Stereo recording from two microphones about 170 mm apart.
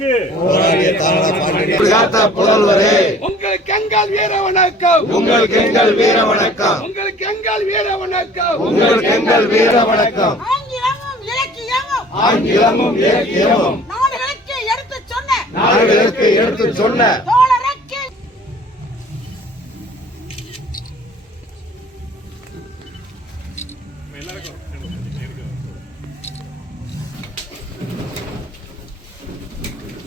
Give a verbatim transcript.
புதல்வரே உங்களுக்கு எங்கள் வீர வணக்கம், உங்களுக்கு எங்கள் வீர வணக்கம், உங்களுக்கு எங்கள் வீர வணக்கம், உங்களுக்கு எங்கள் வீர வணக்கம். ஆங்கிலமும் இலக்கியமும் ஆங்கிலமும் இலக்கியமும் நாடுகளுக்கு எடுத்து சொன்ன நாடுகளுக்கு எடுத்து சொன்ன தோழருக்கு எல்லாருக்கும்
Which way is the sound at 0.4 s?
50° left (ahead or behind).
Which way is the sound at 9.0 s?
15° left (ahead or behind).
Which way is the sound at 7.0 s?
40° left (ahead or behind).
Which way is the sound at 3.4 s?
45° left (ahead or behind).